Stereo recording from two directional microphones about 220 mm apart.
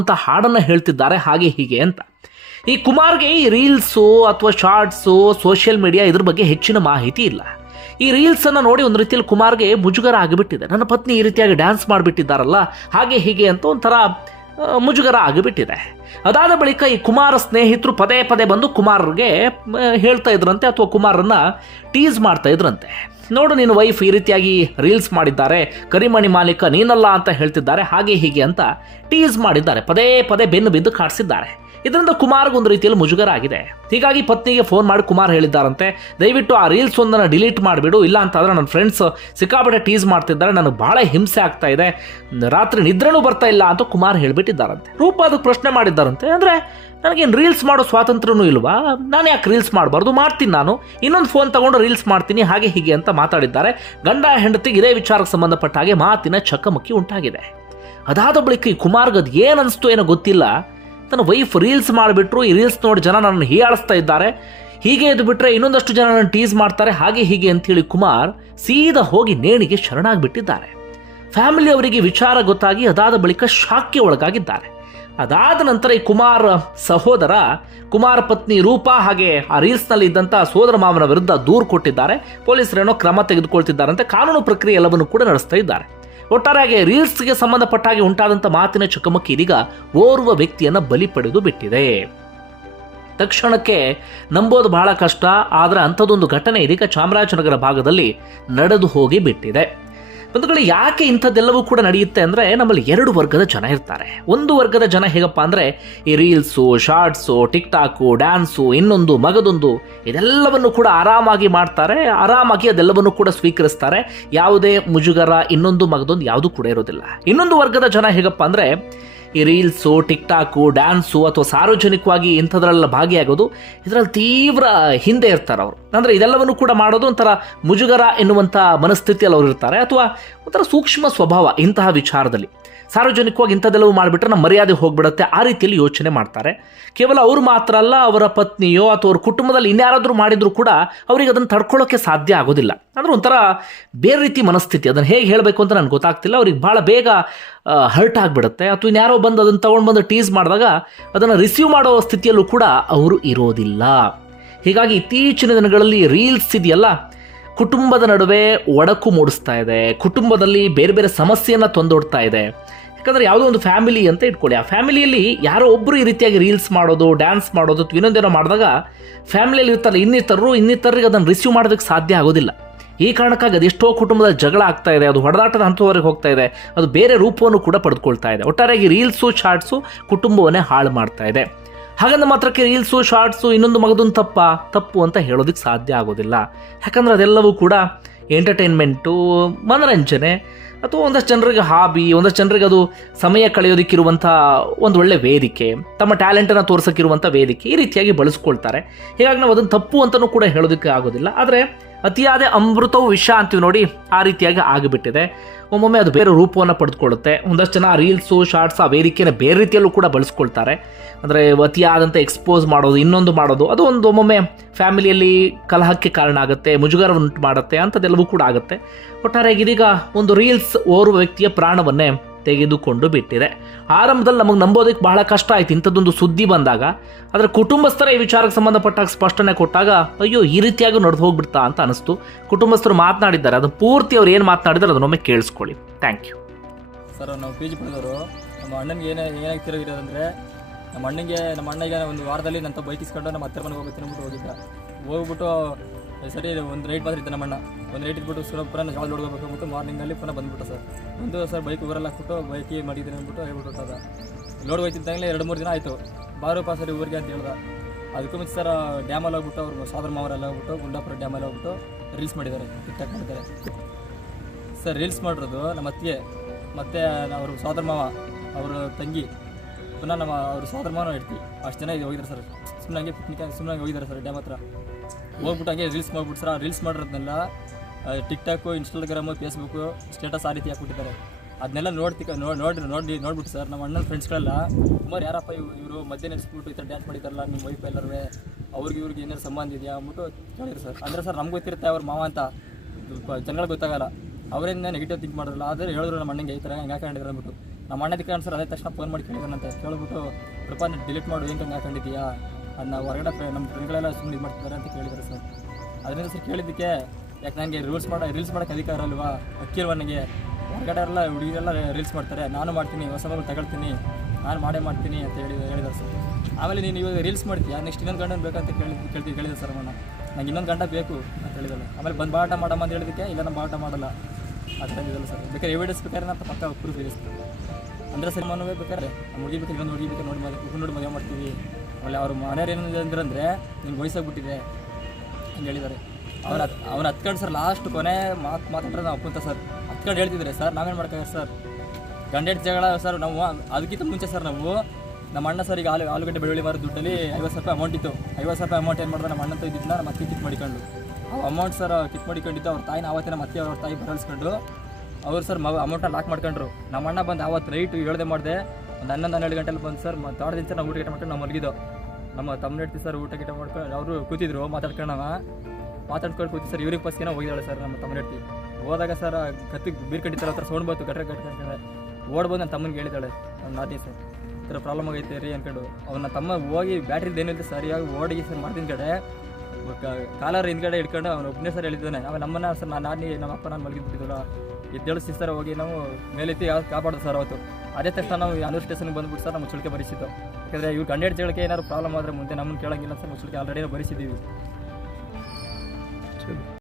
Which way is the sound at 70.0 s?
20° right (ahead or behind).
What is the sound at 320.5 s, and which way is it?
Speech, 25° left (ahead or behind).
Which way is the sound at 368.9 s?
5° left (ahead or behind).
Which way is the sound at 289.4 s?
25° left (ahead or behind).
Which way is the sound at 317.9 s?
Centre (ahead or behind).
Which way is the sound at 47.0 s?
10° right (ahead or behind).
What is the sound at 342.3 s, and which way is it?
A man's voice, 25° left (ahead or behind).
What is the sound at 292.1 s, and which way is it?
A man's voice, 20° left (ahead or behind).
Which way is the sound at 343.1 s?
5° left (ahead or behind).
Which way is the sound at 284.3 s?
25° left (ahead or behind).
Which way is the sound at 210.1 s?
20° right (ahead or behind).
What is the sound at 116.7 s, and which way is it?
A man's voice, 15° right (ahead or behind).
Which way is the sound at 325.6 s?
25° left (ahead or behind).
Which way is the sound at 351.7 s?
Centre (ahead or behind).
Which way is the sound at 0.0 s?
15° right (ahead or behind).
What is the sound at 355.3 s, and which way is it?
A man's voice, 5° left (ahead or behind).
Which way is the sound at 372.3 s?
5° left (ahead or behind).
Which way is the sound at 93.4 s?
15° right (ahead or behind).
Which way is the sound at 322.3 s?
20° left (ahead or behind).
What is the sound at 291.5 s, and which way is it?
A man's voice, 20° left (ahead or behind).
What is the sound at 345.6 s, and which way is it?
A man's voice, 25° left (ahead or behind).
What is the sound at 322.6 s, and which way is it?
Speech, centre (ahead or behind).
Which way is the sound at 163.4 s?
25° right (ahead or behind).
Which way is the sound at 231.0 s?
10° right (ahead or behind).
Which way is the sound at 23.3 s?
20° right (ahead or behind).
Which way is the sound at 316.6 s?
25° left (ahead or behind).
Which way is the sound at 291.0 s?
5° left (ahead or behind).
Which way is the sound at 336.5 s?
Centre (ahead or behind).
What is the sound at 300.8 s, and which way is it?
A man's voice, 25° left (ahead or behind).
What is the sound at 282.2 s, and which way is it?
A man's voice, 25° left (ahead or behind).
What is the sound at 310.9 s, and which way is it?
Speech, 20° left (ahead or behind).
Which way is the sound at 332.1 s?
25° left (ahead or behind).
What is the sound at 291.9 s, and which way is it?
A man's voice, 5° left (ahead or behind).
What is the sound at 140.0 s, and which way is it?
Speech, 15° right (ahead or behind).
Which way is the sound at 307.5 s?
25° left (ahead or behind).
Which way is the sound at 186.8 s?
15° right (ahead or behind).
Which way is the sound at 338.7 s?
5° left (ahead or behind).